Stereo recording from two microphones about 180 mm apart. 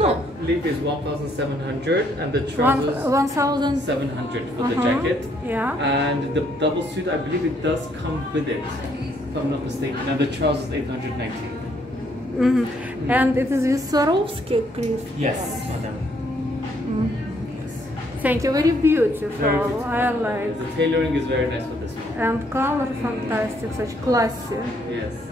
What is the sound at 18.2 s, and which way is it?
A woman's voice, 15° right (ahead or behind).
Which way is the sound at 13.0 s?
10° right (ahead or behind).